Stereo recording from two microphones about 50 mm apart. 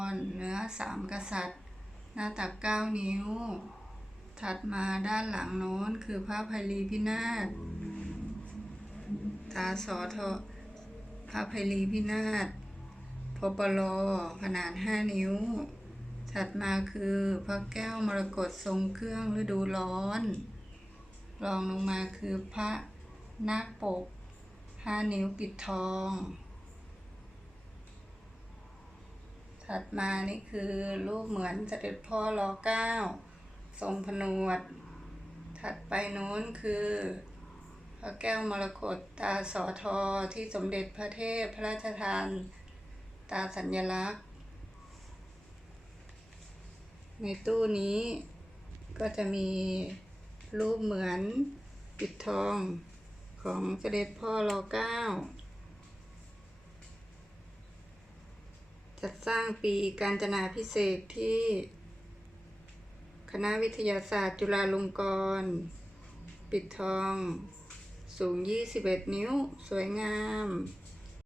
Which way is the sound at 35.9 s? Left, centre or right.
Right.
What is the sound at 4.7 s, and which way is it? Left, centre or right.
Speech, centre.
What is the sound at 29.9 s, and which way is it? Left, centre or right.
Speech, right.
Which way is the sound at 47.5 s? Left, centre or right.
Centre.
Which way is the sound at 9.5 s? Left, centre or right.
Centre.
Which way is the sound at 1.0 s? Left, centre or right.
Centre.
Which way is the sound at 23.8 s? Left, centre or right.
Centre.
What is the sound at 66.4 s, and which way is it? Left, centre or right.
Speech, centre.